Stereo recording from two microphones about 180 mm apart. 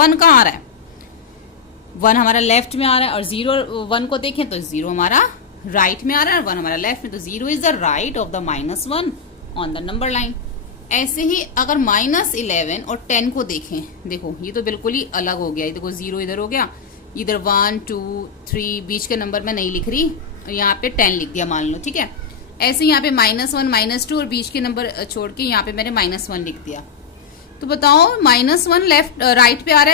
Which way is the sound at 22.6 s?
60° left (ahead or behind).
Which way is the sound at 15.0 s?
50° left (ahead or behind).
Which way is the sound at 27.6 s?
60° left (ahead or behind).